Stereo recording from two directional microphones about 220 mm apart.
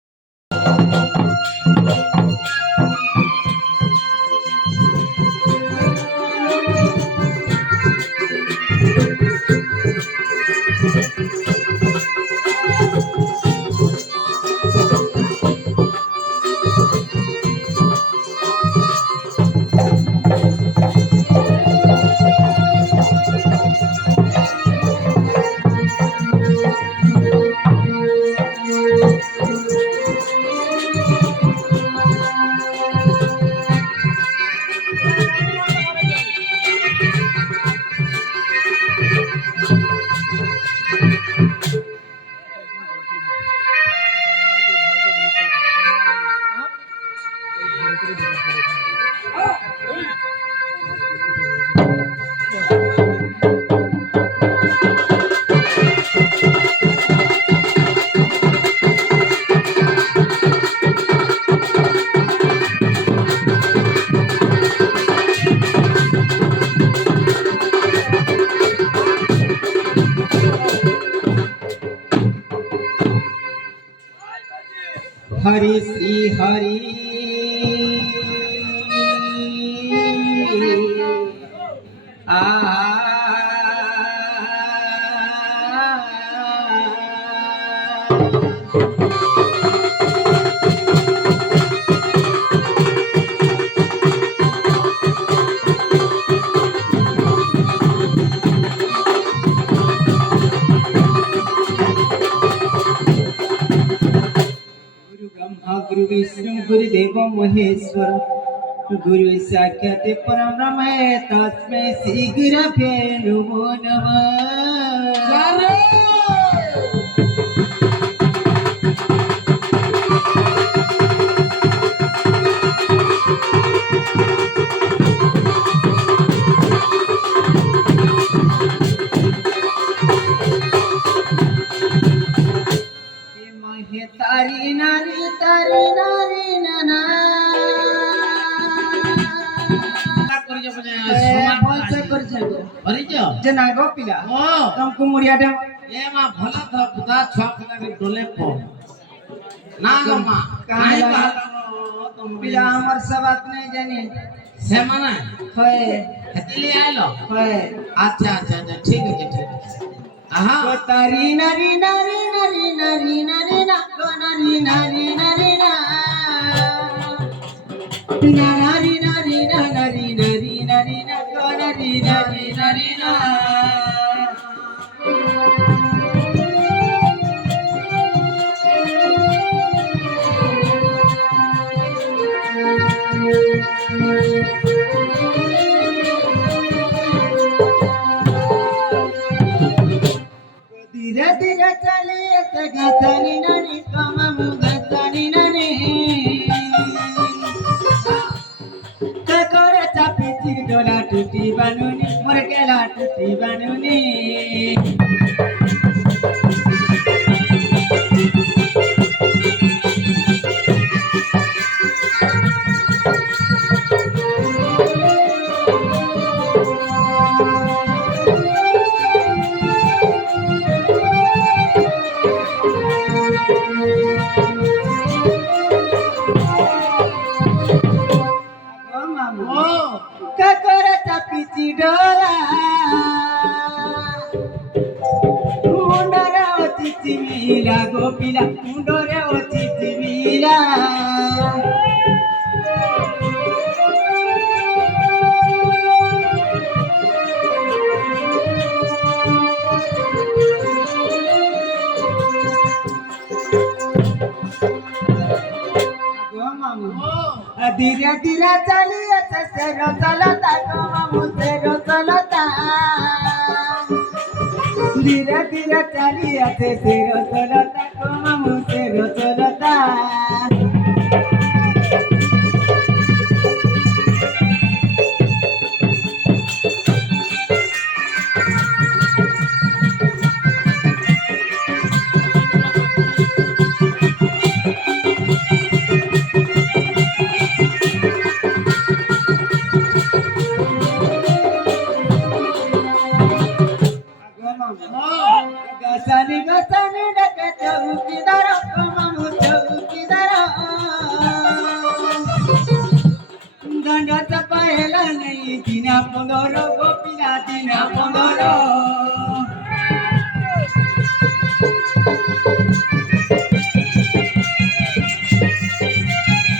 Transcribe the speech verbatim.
हरि श्री हरि आ गुरु विष्णु गुरुदेव महेश्वर गुरु साक्षात् परब्रह्म तस्मै श्री गुरवे नमो नमः। तारी नारी तारी नारी नाना जे ना गो पिला तुमको मुरिया दे ए मा भला था बुदा छुआ पिला के डोले पो ना गो मा काहे बा तुम पिला हमर सब बात नहीं जानी से माने होए हतली आइलो होए अच्छा अच्छा अच्छा ठीक है ठीक है। तारी नारी नारी नारी नारी नारी ना नारी नारी नारी ना नारी नारी ना नारी नारी नारी ना नारी नारी नारी ना धीरे धीरे चलिए गतनी ननी कमम गतनी ननी तकोरे चापी चिरडोला टूटी बनुनी मोर गेला टूटी बनुनी डोला मुंडरे ओ चिचिमिला गोपिला मुंडरे ओ चिचिमिला धीरे धीरे चलिए सेरो चलता गो सेरो चलता धीरे धीरे चलिए सेरो चलता गो सेरो चलता गसनी गसनी डके चौकीदार मामू चौकीदार दंडा पायला नहीं दिना पंदरो गोपिला दिना पंदरो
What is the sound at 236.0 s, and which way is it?
Music, 10° right (ahead or behind).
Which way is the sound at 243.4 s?
10° right (ahead or behind).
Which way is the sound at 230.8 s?
5° right (ahead or behind).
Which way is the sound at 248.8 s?
10° right (ahead or behind).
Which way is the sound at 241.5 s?
30° right (ahead or behind).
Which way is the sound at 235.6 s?
25° right (ahead or behind).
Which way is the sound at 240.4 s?
10° right (ahead or behind).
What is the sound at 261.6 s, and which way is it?
Music, 10° right (ahead or behind).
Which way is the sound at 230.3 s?
5° right (ahead or behind).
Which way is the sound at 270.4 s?
30° right (ahead or behind).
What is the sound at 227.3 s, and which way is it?
Music, 15° right (ahead or behind).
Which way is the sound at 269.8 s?
10° right (ahead or behind).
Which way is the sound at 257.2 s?
20° right (ahead or behind).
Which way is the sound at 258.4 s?
15° right (ahead or behind).